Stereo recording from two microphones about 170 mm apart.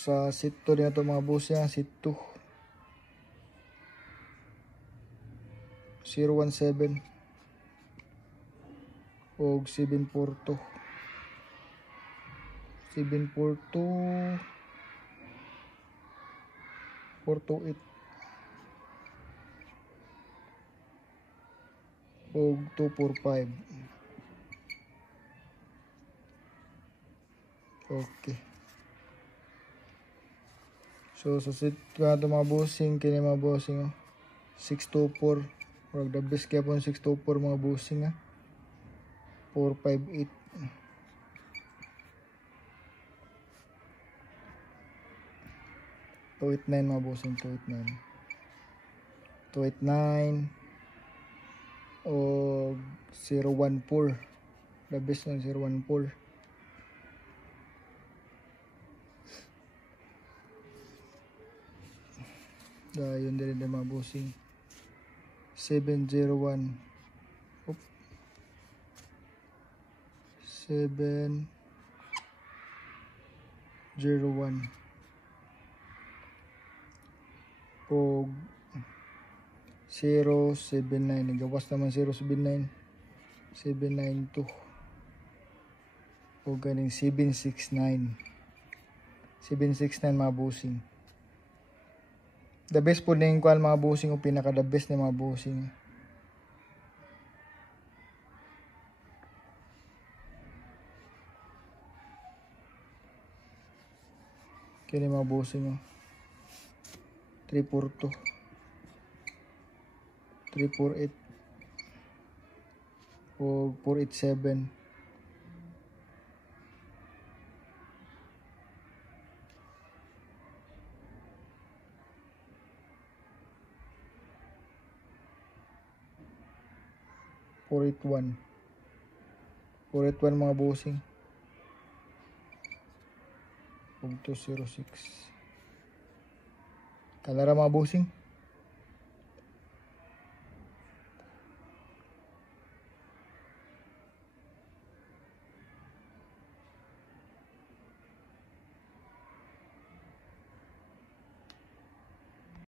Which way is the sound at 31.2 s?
10° right (ahead or behind).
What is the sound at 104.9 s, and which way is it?
A man's voice, centre (ahead or behind).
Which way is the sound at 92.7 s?
Centre (ahead or behind).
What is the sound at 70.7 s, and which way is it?
Speech, 5° right (ahead or behind).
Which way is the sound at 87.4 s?
Centre (ahead or behind).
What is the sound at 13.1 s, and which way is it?
Speech, 5° left (ahead or behind).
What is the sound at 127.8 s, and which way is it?
Speech, 5° left (ahead or behind).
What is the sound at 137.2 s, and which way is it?
Speech, centre (ahead or behind).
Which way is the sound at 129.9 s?
Centre (ahead or behind).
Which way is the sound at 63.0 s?
5° right (ahead or behind).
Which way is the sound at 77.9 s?
25° left (ahead or behind).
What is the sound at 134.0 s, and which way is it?
Speech, centre (ahead or behind).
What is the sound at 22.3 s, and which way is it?
Speech, 5° left (ahead or behind).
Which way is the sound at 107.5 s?
Centre (ahead or behind).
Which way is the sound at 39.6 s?
Centre (ahead or behind).